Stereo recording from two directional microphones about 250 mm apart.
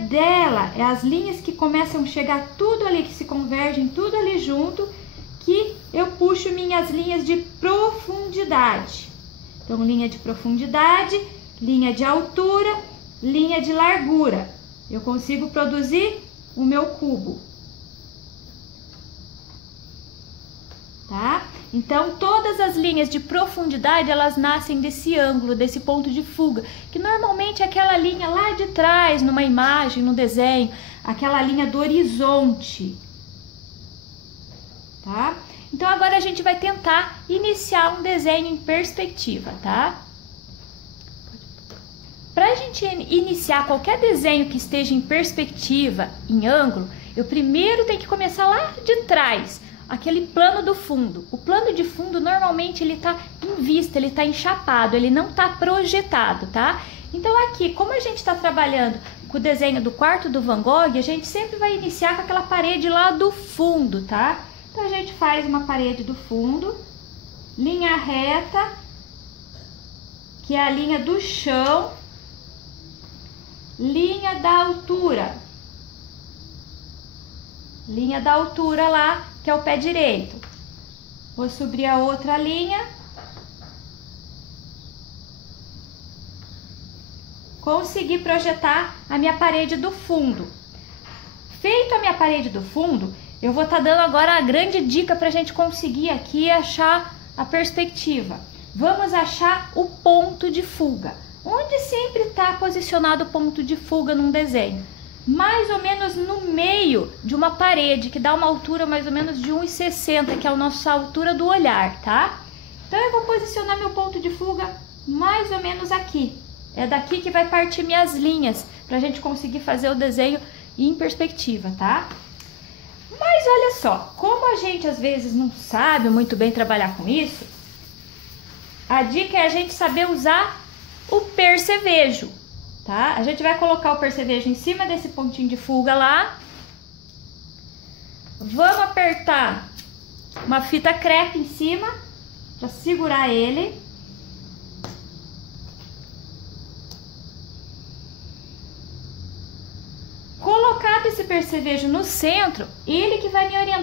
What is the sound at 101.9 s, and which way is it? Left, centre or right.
A woman's voice, left.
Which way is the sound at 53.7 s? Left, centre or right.
Left.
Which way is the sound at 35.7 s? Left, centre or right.
Left.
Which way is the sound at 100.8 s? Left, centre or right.
Left.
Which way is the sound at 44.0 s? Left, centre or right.
Left.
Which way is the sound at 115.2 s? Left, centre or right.
Left.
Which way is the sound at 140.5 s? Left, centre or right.
Left.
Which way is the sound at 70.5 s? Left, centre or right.
Left.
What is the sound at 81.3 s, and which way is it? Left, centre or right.
A woman's voice, left.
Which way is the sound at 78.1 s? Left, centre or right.
Left.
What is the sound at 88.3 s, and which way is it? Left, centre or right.
A woman's voice, left.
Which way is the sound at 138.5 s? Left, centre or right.
Left.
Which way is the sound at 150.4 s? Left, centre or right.
Left.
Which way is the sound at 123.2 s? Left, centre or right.
Left.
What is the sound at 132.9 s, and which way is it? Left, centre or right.
A woman's voice, left.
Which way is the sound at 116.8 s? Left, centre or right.
Left.